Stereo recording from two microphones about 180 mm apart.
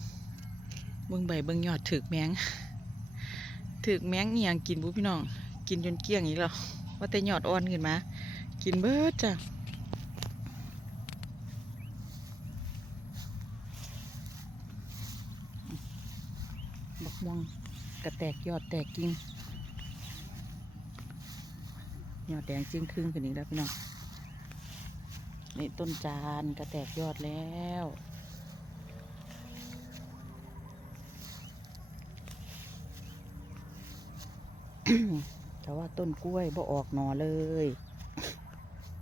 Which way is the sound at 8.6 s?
20° right (ahead or behind).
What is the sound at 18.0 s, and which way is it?
Speech, 10° right (ahead or behind).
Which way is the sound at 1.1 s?
Centre (ahead or behind).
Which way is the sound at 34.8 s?
15° right (ahead or behind).